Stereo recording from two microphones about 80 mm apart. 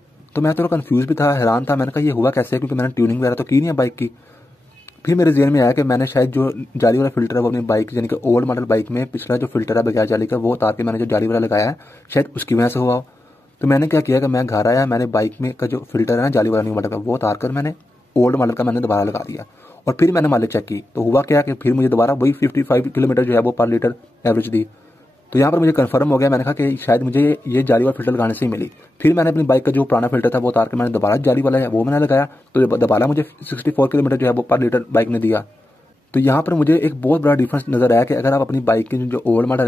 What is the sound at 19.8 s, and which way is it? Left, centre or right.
A man's voice, left.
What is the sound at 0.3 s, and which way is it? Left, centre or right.
A man's voice, left.